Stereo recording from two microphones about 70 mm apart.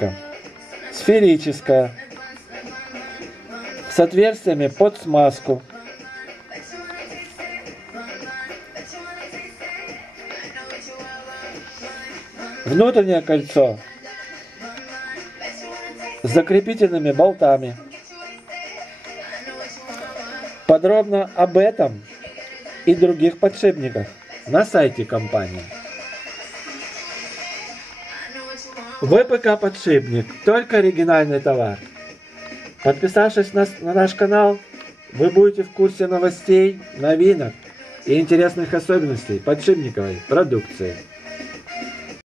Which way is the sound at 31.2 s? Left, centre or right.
Centre.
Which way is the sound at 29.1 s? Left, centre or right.
Centre.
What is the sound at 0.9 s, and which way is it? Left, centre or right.
Speech, centre.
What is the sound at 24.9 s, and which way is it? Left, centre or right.
Speech, centre.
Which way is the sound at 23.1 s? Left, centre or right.
Centre.